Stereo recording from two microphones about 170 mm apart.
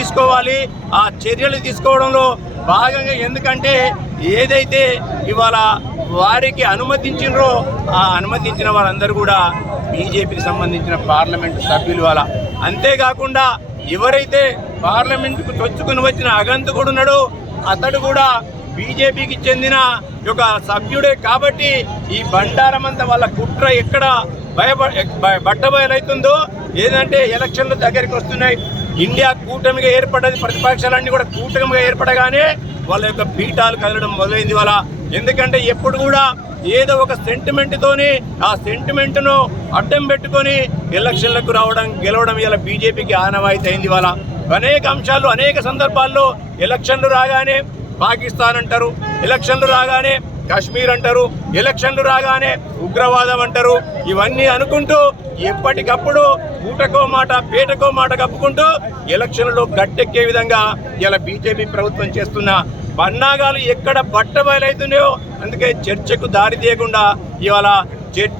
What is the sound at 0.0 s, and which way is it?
Speech, 5° left (ahead or behind).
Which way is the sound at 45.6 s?
Centre (ahead or behind).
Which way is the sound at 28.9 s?
Centre (ahead or behind).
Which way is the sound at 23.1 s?
5° left (ahead or behind).